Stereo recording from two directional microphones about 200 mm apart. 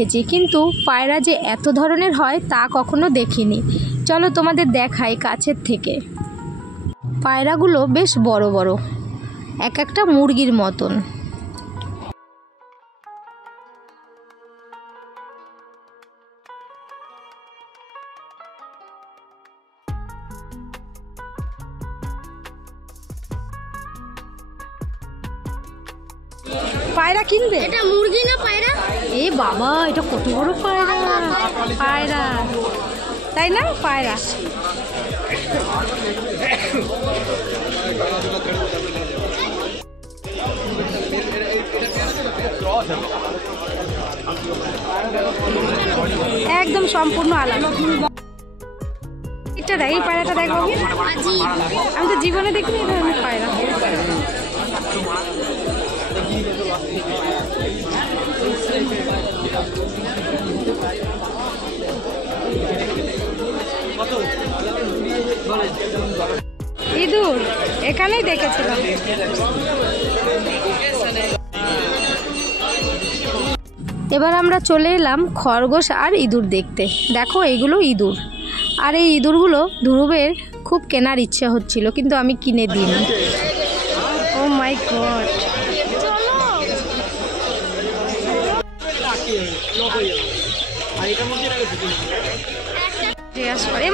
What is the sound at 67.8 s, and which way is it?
A woman's voice, 5° right (ahead or behind).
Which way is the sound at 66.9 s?
5° left (ahead or behind).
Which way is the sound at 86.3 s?
35° right (ahead or behind).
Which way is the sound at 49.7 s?
Centre (ahead or behind).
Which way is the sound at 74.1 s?
20° right (ahead or behind).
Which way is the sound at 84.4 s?
Centre (ahead or behind).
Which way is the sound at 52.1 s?
Centre (ahead or behind).